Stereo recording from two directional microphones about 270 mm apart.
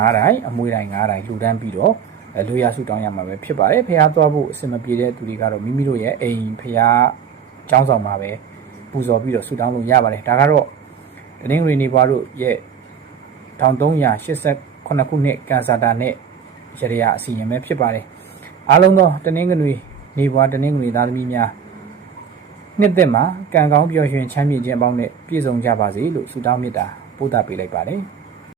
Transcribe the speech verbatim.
ငါးတိုင်အမွေတိုင်ငါးတိုင်လှူဒန်းပြီးတော့အဲလူရစုတောင်းရမှာပဲဖြစ်ပါတယ်ဖះသွားဖို့အစင်မပြေတဲ့သူတွေကတော့မိမိတို့ရဲ့အိမ်ဖះကျောင်းဆောင်မှာပဲပူဇော်ပြီးတော့ဆုတောင်းလို့ရပါတယ်ဒါကတော့တနင်္ဂနွေနေ့ပွားတို့ရဲ့တစ်ထောင်သုံးရာရှစ်ဆယ့်ခုနှစ်ခုနှစ်ကန်ဆာတာနဲ့ရရအစီရင်ပဲဖြစ်ပါတယ်အားလုံးသောတနင်္ဂနွေနေ့ပွားတနင်္ဂနွေသားသမီးများနှစ်သက်မှာကံကောင်းပျော်ရွှင်ချမ်းမြေ့ခြင်းအပေါင်းနဲ့ပြည့်စုံကြပါစေလို့ဆုတောင်းမေတ္တာပို့သပေးလိုက်ပါတယ်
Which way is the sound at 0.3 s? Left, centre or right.
Centre.